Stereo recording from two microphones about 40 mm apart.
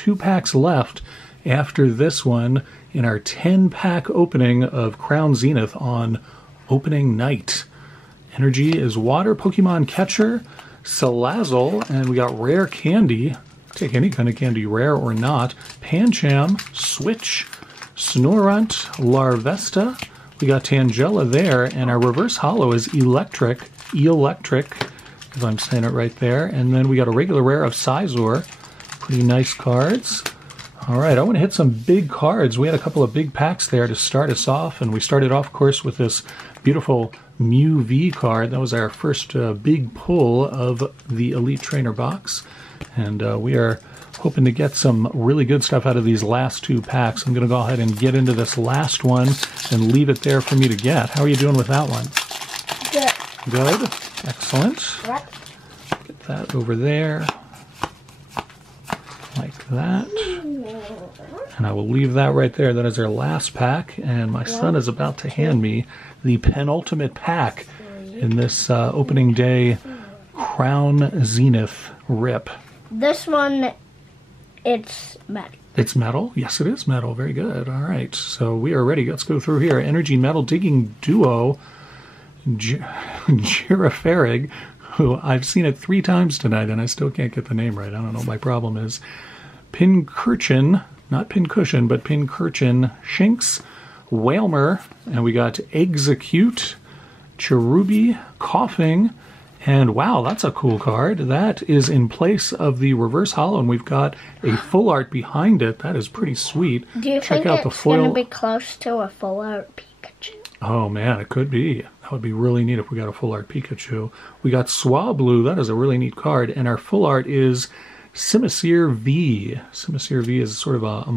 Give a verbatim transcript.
two packs left after this one in our ten pack opening of Crown Zenith on opening night. Energy is Water Pokemon Catcher, Salazzle, and we got Rare Candy. Take any kind of candy, rare or not. Pancham, Switch, Snorunt, Larvesta. We got Tangela there, and our reverse holo is Electric, Electric, if I'm saying it right there. And then we got a regular rare of Scizor. Pretty nice cards. All right, I want to hit some big cards. We had a couple of big packs there to start us off, and we started off, of course, with this beautiful Mew V card. That was our first uh, big pull of the Elite Trainer box, and uh, we are hoping to get some really good stuff out of these last two packs. I'm going to go ahead and get into this last one and leave it there for me to get. How are you doing with that one? Good. Good. Excellent. What? Get that over there. Like that. And I will leave that right there. That is our last pack. And my son is about to hand me the penultimate pack in this uh, opening day Crown Zenith rip. This one, it's metal. It's metal? Yes, it is metal. Very good. All right. So we are ready. Let's go through here. Energy Metal Digging Duo, Girafarig, who I've seen it three times tonight, and I still can't get the name right. I don't know what my problem is. Pincurchin, not Pincushion, but Pincurchin, Shinx, Wailmer, and we got Execute, Cherubi, Coughing, and wow, that's a cool card. That is in place of the reverse holo, and we've got a full art behind it. That is pretty sweet. Do you Check think out it's going to be close to a full art Pikachu? Oh man, it could be. That would be really neat if we got a full art Pikachu. We got Swablu. That is a really neat card, and our full art is Simisear V. Simisear V is sort of a, a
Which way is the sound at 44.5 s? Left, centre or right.
Right.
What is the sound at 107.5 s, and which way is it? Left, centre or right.
Speech, left.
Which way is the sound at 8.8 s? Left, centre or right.
Right.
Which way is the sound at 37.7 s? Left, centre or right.
Centre.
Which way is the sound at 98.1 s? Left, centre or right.
Right.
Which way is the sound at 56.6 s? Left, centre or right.
Right.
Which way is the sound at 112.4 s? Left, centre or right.
Centre.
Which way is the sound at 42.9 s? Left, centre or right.
Right.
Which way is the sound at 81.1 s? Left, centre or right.
Centre.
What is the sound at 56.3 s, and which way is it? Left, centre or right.
Speech, centre.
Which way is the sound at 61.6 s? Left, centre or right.
Right.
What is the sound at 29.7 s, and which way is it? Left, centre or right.
Speech, right.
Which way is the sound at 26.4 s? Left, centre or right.
Centre.